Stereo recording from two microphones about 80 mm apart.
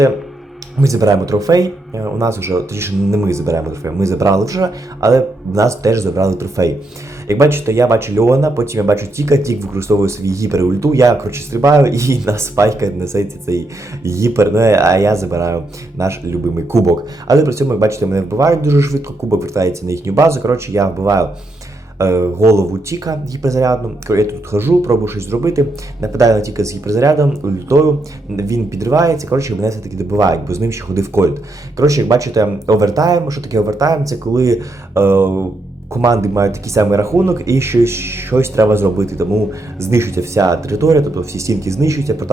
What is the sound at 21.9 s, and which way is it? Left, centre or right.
Speech, right.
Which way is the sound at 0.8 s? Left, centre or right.
Right.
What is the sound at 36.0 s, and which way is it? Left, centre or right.
Speech, right.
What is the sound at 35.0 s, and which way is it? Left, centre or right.
Speech, right.